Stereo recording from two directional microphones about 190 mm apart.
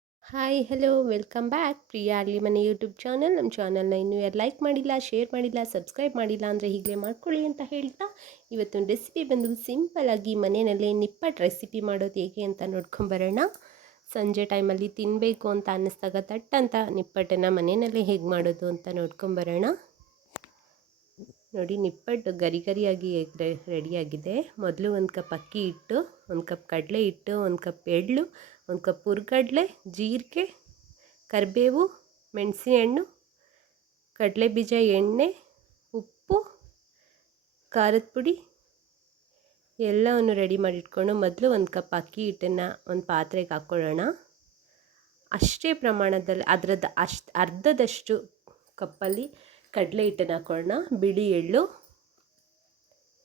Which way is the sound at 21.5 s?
35° right (ahead or behind).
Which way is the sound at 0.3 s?
40° right (ahead or behind).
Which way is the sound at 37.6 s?
35° right (ahead or behind).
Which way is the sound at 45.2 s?
40° right (ahead or behind).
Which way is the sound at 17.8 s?
50° right (ahead or behind).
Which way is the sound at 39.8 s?
35° right (ahead or behind).